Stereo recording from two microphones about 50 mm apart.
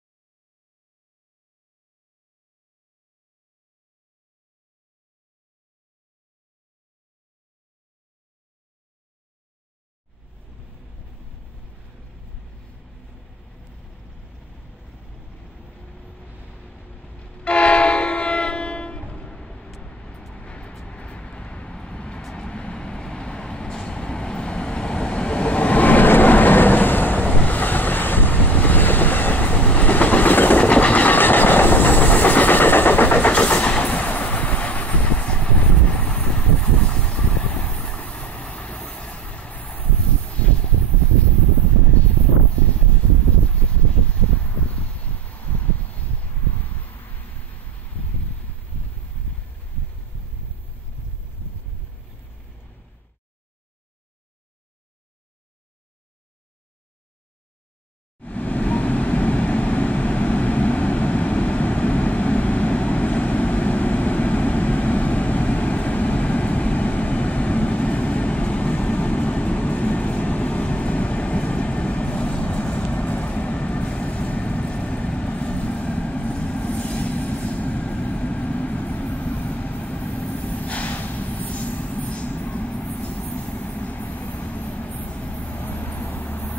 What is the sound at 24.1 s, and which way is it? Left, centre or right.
Vehicle, centre.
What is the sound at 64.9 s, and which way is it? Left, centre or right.
Vehicle, left.